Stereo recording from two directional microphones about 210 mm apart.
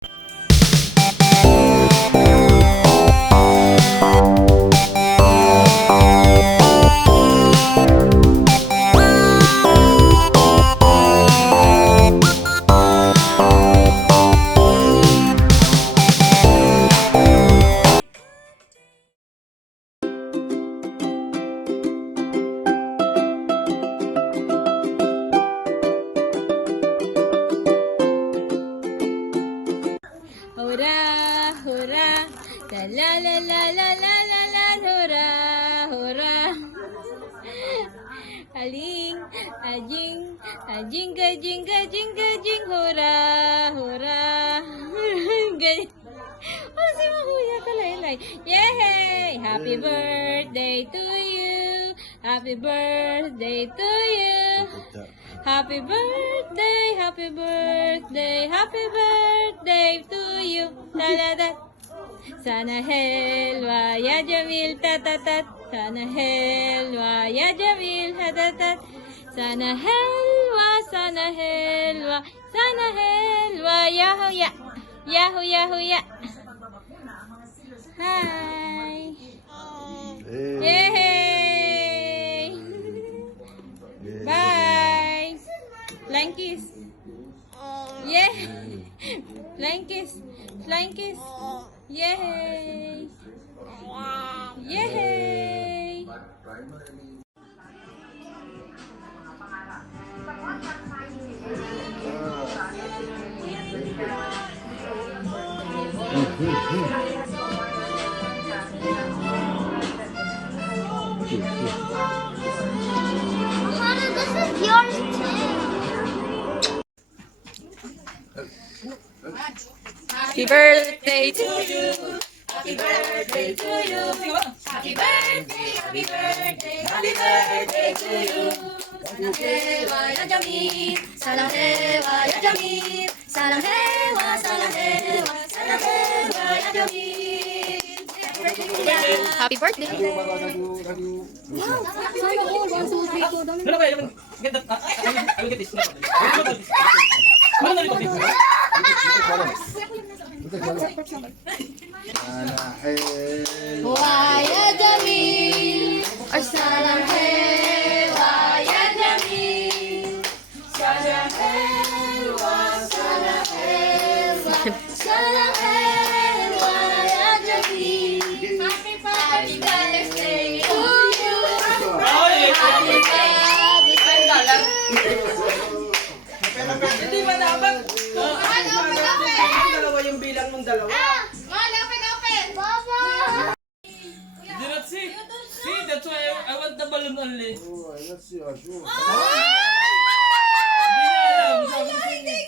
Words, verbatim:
La la la la la la la hurra hurra aling ajing ajing gajing gajing gajing hurra hurra oh si Mahuya ka laylay yay happy birthday to you happy birthday to you happy birthday happy birthday happy birthday to you la la la Sana helwa ya Jamil tatatat Sana helwa ya Jamil tatatat Sana helwa sana helwa sana helwa yahu ya yahu yahu ya Hi Hey Hey Bye Flying kiss Yeah Flying kiss Flying kiss Yay! Yay! Mama, this is yours too. Happy birthday to you. Happy birthday to you. Happy birthday, happy birthday, happy birthday to you. Salang hewa ya Jamil, salang hewa ya Jamil, salang hewa, salang hewa, salang hewa ya Jamil. Happy birthday. Wow. One, two, three, four. No, no, wait. Get that. I will get this. One, two, three, four. Waya Jamil, salam hewa ya Jamil, salam hewa, salam hewa, salam hewa ya Jamil. Happy birthday to you. Happy birthday. Hindi ba dapat? Yung bilang ng dalawa. Ah! Man, open, open! Baba! You did not see? See, that's why I, I want the balloon only. Oh, I don't see. Oh! Hindi niya alam.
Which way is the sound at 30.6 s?
15° right (ahead or behind).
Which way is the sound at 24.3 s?
25° right (ahead or behind).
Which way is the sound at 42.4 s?
Centre (ahead or behind).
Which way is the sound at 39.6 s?
15° right (ahead or behind).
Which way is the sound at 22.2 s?
25° right (ahead or behind).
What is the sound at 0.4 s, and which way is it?
Music, centre (ahead or behind).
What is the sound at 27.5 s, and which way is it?
Music, 20° right (ahead or behind).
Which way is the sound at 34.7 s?
15° right (ahead or behind).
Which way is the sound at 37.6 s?
Centre (ahead or behind).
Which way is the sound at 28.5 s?
35° right (ahead or behind).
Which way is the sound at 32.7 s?
15° right (ahead or behind).